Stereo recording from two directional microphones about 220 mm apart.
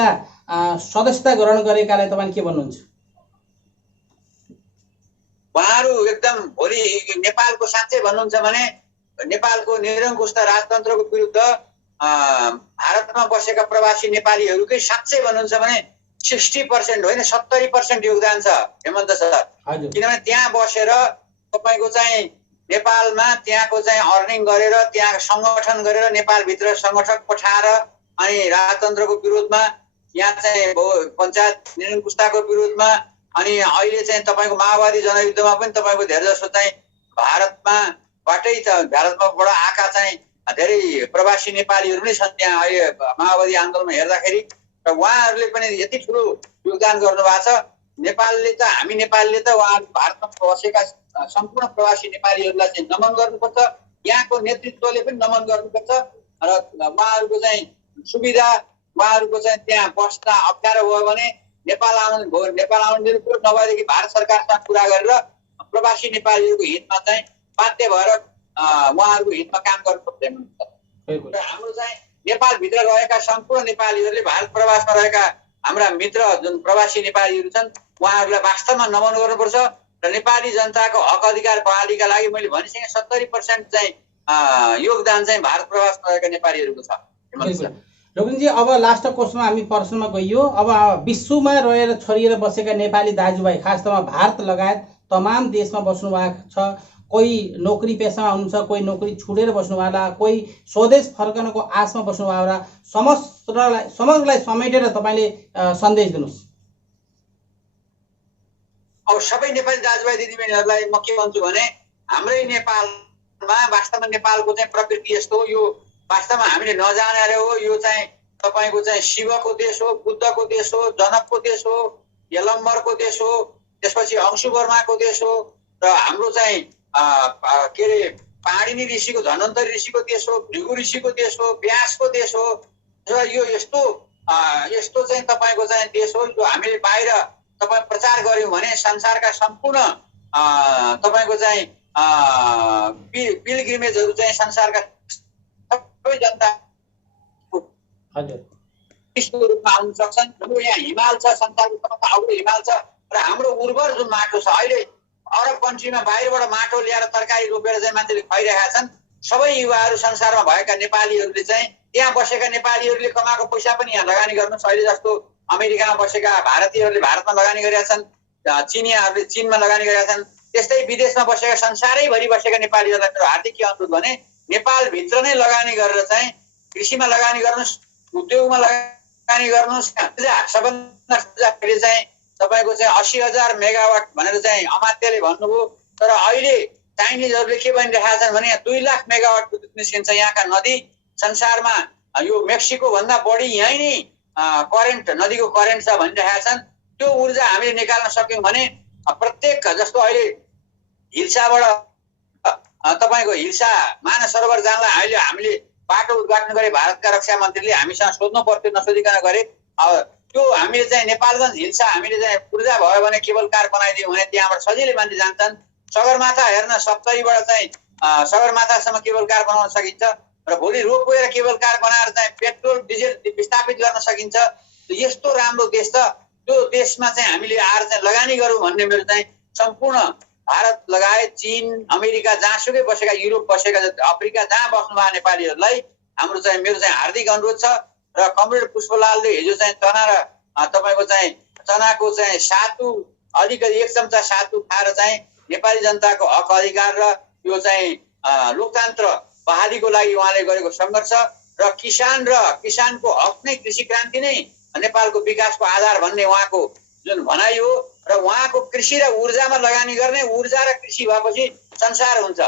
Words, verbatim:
सदस्यता ग्रहण गरेकाले तपाईले के भन्नुहुन्छ? उहाँहरू एकदम भोलि नेपालको साँच्चै भन्नुहुन्छ भने नेपालको निरङ्कुश राजतन्त्रको विरुद्ध भारतमा बसेका प्रवासी नेपालीहरूकै साँच्चै भन्नुहुन्छ भने सिक्सटी पर्सेन्ट होइन सत्तरी पर्सेन्ट योगदान छ हेमन्त सर। किनभने त्यहाँ बसेर तपाईँको चाहिँ नेपालमा त्यहाँको चाहिँ अर्निङ गरेर त्यहाँ सङ्गठन गरेर नेपालभित्र सङ्गठक पठाएर अनि राजतन्त्रको विरोधमा यहाँ चाहिँ पञ्चायत निरङ्कुशताको विरोधमा अनि अहिले चाहिँ तपाईँको माओवादी जनयुद्धमा पनि तपाईँको धेरै जसो चाहिँ भारतमा बाटै भारतमाबाट आएका चाहिँ धेरै प्रवासी नेपालीहरू नै छन् त्यहाँ अहिले माओवादी आन्दोलनमा हेर्दाखेरि र उहाँहरूले पनि यति ठुलो योगदान गर्नुभएको छ। नेपालले त हामी नेपालले त उहाँ भारतमा बसेका सम्पूर्ण प्रवासी नेपालीहरूलाई चाहिँ नमन गर्नुपर्छ, यहाँको नेतृत्वले पनि नमन गर्नुपर्छ र उहाँहरूको चाहिँ सुविधा उहाँहरूको चाहिँ त्यहाँ बस्न अप्ठ्यारो भयो भने नेपाल आउनु भयो नेपाल आउनु दिनु नभएदेखि भारत सरकारसँग कुरा गरेर प्रवासी नेपालीहरूको हितमा चाहिँ बाध्य भएर उहाँहरूको हितमा काम गर्नुपर्छ। र हाम्रो चाहिँ नेपालभित्र रहेका सम्पूर्ण नेपालीहरूले भारत प्रवासमा रहेका हाम्रा मित्र जुन प्रवासी नेपालीहरू छन् उहाँहरूलाई वास्तवमा नमन गर्नुपर्छ र नेपाली जनताको हक अधिकार बहालीका लागि मैले भनिसकेँ सत्तरी पर्सेन्ट चाहिँ योगदान चाहिँ भारत प्रवासमा रहेका नेपालीहरूको छ। रविन्द्रजी अब लास्ट क्वेसनमा हामी प्रश्नमा गइयो। अब विश्वमा रहेर छरिएर बसेका नेपाली दाजुभाइ खास तौरमा भारत लगायत तमाम देशमा बस्नु भएको छ, कोही नोकरी पेसामा हुनुहुन्छ, कोही नोकरी छुटेर बस्नुभएला, कोही स्वदेश फर्कनको आशमा बस्नुभएला, समग्रलाई समग्रलाई समेटेर तपाईँले सन्देश दिनुहोस्। अब सबै नेपाली दाजुभाइ दिदीबहिनीहरूलाई म के भन्छु भने हाम्रै नेपालमा वास्तवमा नेपालको चाहिँ प्रकृति यस्तो हो, यो वास्तवमा हामीले नजानेर हो, यो चाहिँ तपाईँको चाहिँ शिवको देश हो, बुद्धको देश हो, जनकको देश हो, यलम्बरको देश हो, त्यसपछि अंशुवर्माको देश हो र हाम्रो चाहिँ के अरे पाणिनि ऋषिको धन्वन्तरी ऋषिको देश हो, भृगु ऋषिको देश हो, व्यासको देश हो र यो यस्तो यस्तो चाहिँ तपाईँको चाहिँ देश हो जो हामीले बाहिर तपाईँ प्रचार गऱ्यौँ भने संसारका सम्पूर्ण तपाईँको चाहिँ पिलग्रिमेजहरू चाहिँ संसारका सबै जनता यसको रूपमा आउन सक्छन्। हाम्रो यहाँ हिमाल छ, संसारको सबभन्दा अग्लो हिमाल छ र हाम्रो उर्वर जुन माटो छ अहिले अरब कन्ट्रीमा बाहिरबाट माटो ल्याएर तरकारी रोपेर चाहिँ मान्छेले खुवाइरहेका छन्। सबै युवाहरू संसारमा भएका नेपालीहरूले चाहिँ त्यहाँ बसेका नेपालीहरूले कमाएको पैसा पनि यहाँ लगानी गर्नुहोस्। अहिले जस्तो अमेरिकामा बसेका भारतीयहरूले भारतमा लगानी गरेका छन्, चिनियाहरूले चीनमा लगानी गरेका छन्, त्यस्तै विदेशमा बसेका संसारैभरि बसेका नेपालीहरूलाई मेरो हार्दिक के अनुरोध भने नेपालभित्र नै लगानी गरेर चाहिँ कृषिमा लगानी गर्नुहोस्, उद्योगमा लगानी गर्नुहोस्। सबभन्दा चाहिँ तपाईँको चाहिँ अस्सी हजार मेगावाट भनेर चाहिँ अमात्यले भन्नुभयो, तर अहिले चाइनिजहरूले के भनिरहेका छन् भने दुई लाख मेगावाट विद्युत निस्किन्छ। यहाँका नदी संसारमा यो मेक्सिको भन्दा बढी यहीँ नै करेन्ट नदीको करेन्ट छ भनिरहेका छन्। त्यो ऊर्जा हामीले निकाल्न सक्यौँ भने प्रत्येक जस्तो अहिले हिल्साबाट तपाईँको हिल्सा मानस सरोवर जानलाई अहिले हामीले बाटो उद्घाटन गरे, भारतका रक्षा मन्त्रीले हामीसँग सोध्नु पर्थ्यो नसोधिकन गरे। त्यो हामीले चाहिँ नेपालगञ्ज हिल्सा हामीले चाहिँ ऊर्जा भयो भने केबल कार बनाइदियौँ भने त्यहाँबाट सजिलै मान्छे जान्छन्। सगरमाथा हेर्न सप्तरीबाट चाहिँ सगरमाथासम्म केबल कार बनाउन सकिन्छ र भोलि रोपवेर केबल कार बनाएर चाहिँ पेट्रोल डिजेल विस्थापित गर्न सकिन्छ। यस्तो राम्रो देश छ, त्यो देशमा चाहिँ हामीले आएर चाहिँ लगानी गरौँ भन्ने मेरो चाहिँ सम्पूर्ण भारत लगायत चीन अमेरिका जहाँसुकै बसेका युरोप बसेका अफ्रिका जहाँ बस्नुभएको नेपालीहरूलाई हाम्रो चाहिँ मेरो चाहिँ हार्दिक अनुरोध छ। र कमरेड पुष्पलालले हिजो चाहिँ चना र तपाईँको चाहिँ चनाको चाहिँ सातु अलिकति एक चम्चा सातु खाएर चाहिँ नेपाली जनताको हक अधिकार र यो चाहिँ लोकतन्त्र बहालीको लागि उहाँले गरेको सङ्घर्ष र किसान र किसानको हक नै कृषि क्रान्ति नै नेपालको विकासको आधार भन्ने उहाँको जुन भनाइ हो र उहाँको कृषि र ऊर्जामा लगानी गर्ने ऊर्जा र कृषि भएपछि संसार हुन्छ।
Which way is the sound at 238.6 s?
45° left (ahead or behind).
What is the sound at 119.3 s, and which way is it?
A man's voice, 45° left (ahead or behind).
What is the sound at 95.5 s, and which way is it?
Speech, centre (ahead or behind).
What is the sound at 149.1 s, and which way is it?
A man's voice, 45° left (ahead or behind).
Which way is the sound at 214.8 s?
50° left (ahead or behind).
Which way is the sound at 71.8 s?
15° left (ahead or behind).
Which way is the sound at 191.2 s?
50° left (ahead or behind).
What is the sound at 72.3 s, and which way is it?
A man's voice, 50° left (ahead or behind).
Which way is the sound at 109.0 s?
45° left (ahead or behind).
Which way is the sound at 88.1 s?
5° right (ahead or behind).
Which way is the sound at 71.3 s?
30° left (ahead or behind).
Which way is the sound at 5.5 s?
40° left (ahead or behind).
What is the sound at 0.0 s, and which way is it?
Speech, centre (ahead or behind).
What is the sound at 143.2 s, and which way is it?
A man's voice, 50° left (ahead or behind).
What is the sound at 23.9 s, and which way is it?
Speech, 50° left (ahead or behind).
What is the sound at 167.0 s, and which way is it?
Speech, 50° left (ahead or behind).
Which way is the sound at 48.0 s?
45° left (ahead or behind).